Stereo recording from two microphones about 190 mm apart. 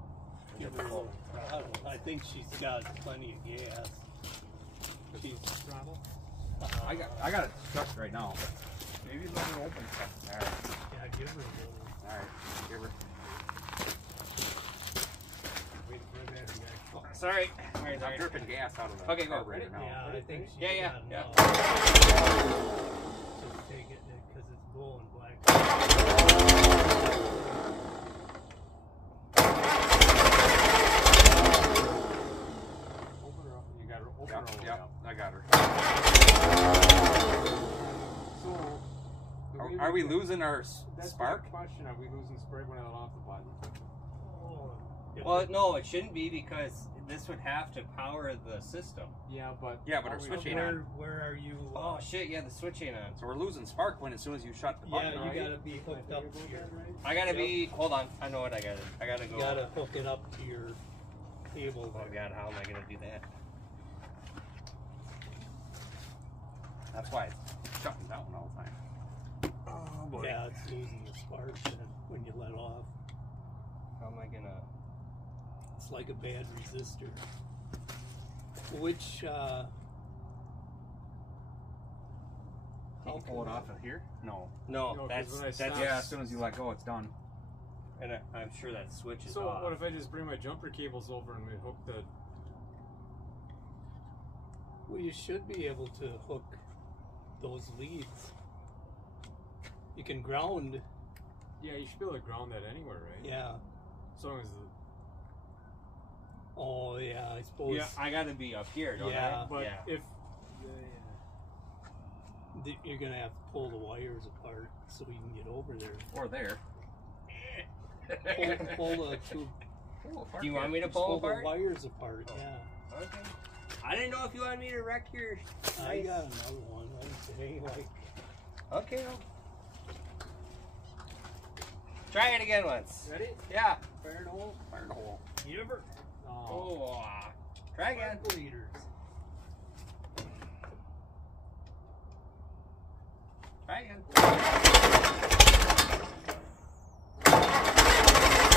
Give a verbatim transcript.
I think she's got plenty of gas. She's travel. Uh, I got I got it stuck right now. Maybe let her open something. All right. Yeah, give her a little. All right, give her. Wait for that. Oh, sorry. All right, I'm dripping gas out of the okay, carburetor now. Yeah, I think she yeah, yeah, yeah. Just take it because it's blowing black. Open her up. You got her. Open yep, her yep, up. I got her. So, are, are we losing our that's spark? That's the question. Are we losing spark when I let off the button? Oh. Well, no, it shouldn't be because this would have to power the system. Yeah, but yeah, but our switch ain't on. Where are you? Uh, oh shit! Yeah, the switch ain't on. So we're losing spark when as soon as you shut the button. Yeah, you right? gotta be hooked up to your. I gotta yep. be. Hold on, I know what I gotta. I gotta go. You gotta hook it up to your cable. Oh god, how am I gonna do that? That's why it's shutting down all the time. Oh boy. Yeah, it's losing the spark when you let off. How am I gonna? It's like a bad resistor. Which, uh... Can you pull it off of here? No. No, no that's, that's... Yeah, as soon as you let go, it's done. And I, I'm sure that switch is so off. So what if I just bring my jumper cables over and we hook the... Well, you should be able to hook those leads. You can ground... Yeah, you should be able to ground that anywhere, right? Yeah. As long as the... Oh yeah, I suppose. Yeah, I gotta be up here, don't yeah, I? But yeah. if yeah. you're gonna have to pull the wires apart so we can get over there. Or there. pull, pull the two. Pull apart. Do you want me to pull, pull apart? the wires apart? Oh. Yeah. Okay. I didn't know if you wanted me to wreck your. I nice. got another one. Today, like. Okay. Try it again once. Ready? Yeah. Fire in the hole. Fire in the hole. You ever? Oh, oh uh, try again. Leaders. Try again.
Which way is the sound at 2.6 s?
25° right (ahead or behind).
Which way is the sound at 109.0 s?
25° left (ahead or behind).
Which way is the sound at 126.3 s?
20° right (ahead or behind).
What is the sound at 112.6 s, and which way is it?
Speech, 30° left (ahead or behind).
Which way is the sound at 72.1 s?
30° left (ahead or behind).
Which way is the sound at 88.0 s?
5° left (ahead or behind).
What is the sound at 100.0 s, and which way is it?
Speech, 30° left (ahead or behind).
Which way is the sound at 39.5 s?
5° right (ahead or behind).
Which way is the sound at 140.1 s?
5° left (ahead or behind).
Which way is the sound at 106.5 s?
30° left (ahead or behind).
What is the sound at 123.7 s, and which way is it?
Speech, 5° left (ahead or behind).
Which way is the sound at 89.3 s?
20° left (ahead or behind).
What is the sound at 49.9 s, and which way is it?
A man's voice, 10° right (ahead or behind).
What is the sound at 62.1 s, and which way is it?
Speech, 5° left (ahead or behind).